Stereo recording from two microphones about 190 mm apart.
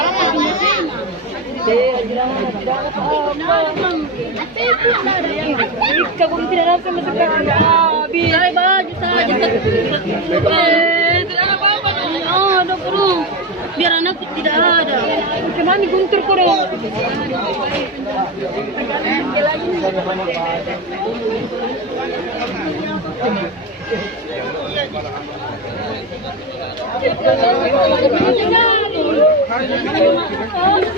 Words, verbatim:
Ikaw kung tinanap sa masakit. Grabe. Ay ba? Diyos na. Diyos na. Eh, tinanap ba? Oo, ano po rin. Biar anak tidak ada. Cuma ni guntur ko rin.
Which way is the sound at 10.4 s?
30° right (ahead or behind).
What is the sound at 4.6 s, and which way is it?
Speech, 30° right (ahead or behind).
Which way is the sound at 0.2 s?
40° left (ahead or behind).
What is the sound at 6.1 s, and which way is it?
Speech, 40° right (ahead or behind).